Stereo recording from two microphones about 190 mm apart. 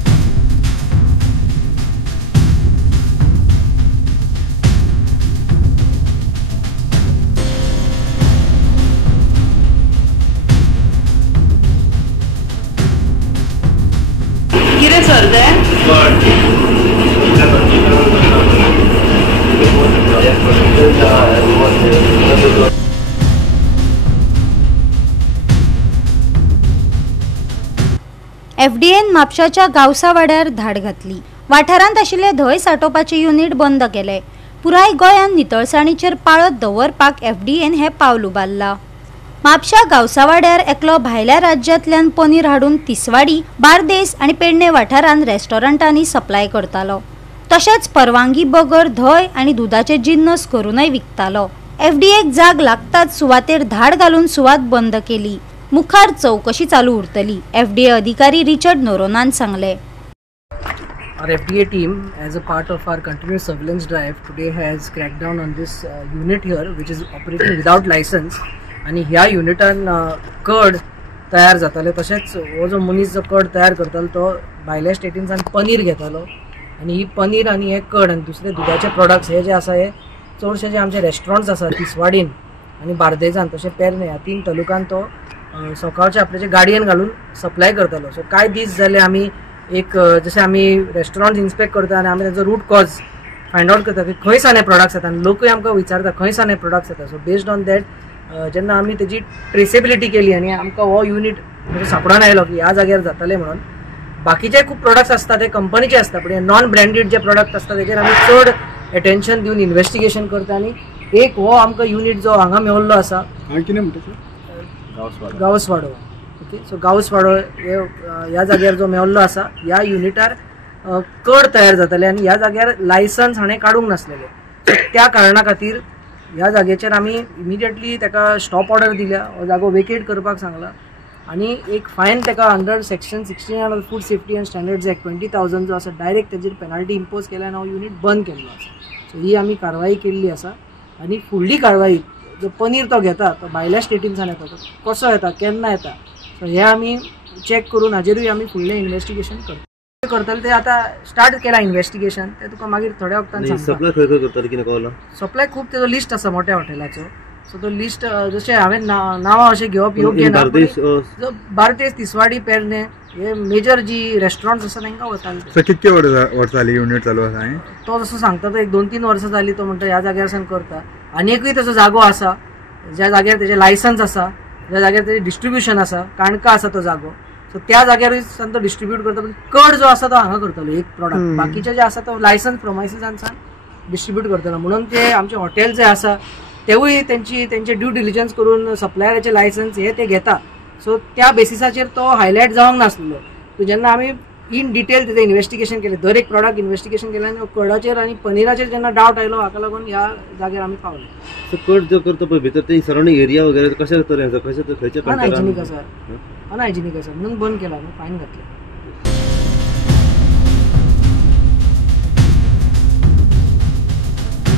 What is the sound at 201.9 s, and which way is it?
Speech, 55° left (ahead or behind).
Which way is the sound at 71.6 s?
30° right (ahead or behind).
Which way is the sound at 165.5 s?
60° left (ahead or behind).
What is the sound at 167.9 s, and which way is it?
Speech, 25° right (ahead or behind).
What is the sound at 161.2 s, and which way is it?
Speech, 25° right (ahead or behind).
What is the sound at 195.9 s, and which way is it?
Speech, 30° right (ahead or behind).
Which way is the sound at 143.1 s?
25° right (ahead or behind).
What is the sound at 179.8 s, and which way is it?
Speech, 15° right (ahead or behind).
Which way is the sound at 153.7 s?
50° left (ahead or behind).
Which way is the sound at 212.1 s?
Centre (ahead or behind).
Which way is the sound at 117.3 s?
30° right (ahead or behind).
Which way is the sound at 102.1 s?
25° right (ahead or behind).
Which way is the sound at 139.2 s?
25° right (ahead or behind).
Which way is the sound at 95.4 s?
25° right (ahead or behind).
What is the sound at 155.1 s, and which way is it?
Speech, 25° right (ahead or behind).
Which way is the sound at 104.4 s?
25° right (ahead or behind).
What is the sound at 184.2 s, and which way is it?
Speech, 20° right (ahead or behind).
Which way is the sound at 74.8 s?
30° right (ahead or behind).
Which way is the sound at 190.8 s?
25° right (ahead or behind).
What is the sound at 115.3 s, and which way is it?
Speech, 20° right (ahead or behind).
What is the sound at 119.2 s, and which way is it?
Speech, 30° right (ahead or behind).